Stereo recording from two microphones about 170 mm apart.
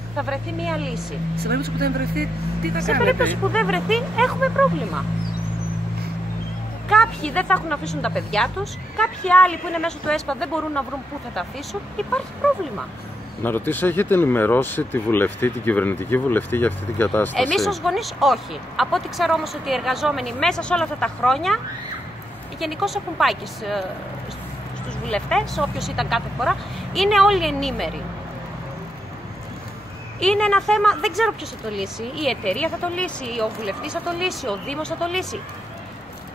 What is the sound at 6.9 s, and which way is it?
A woman's voice, 5° left (ahead or behind).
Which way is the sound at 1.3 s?
65° right (ahead or behind).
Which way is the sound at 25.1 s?
5° left (ahead or behind).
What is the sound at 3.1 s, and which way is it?
A woman's voice, 5° left (ahead or behind).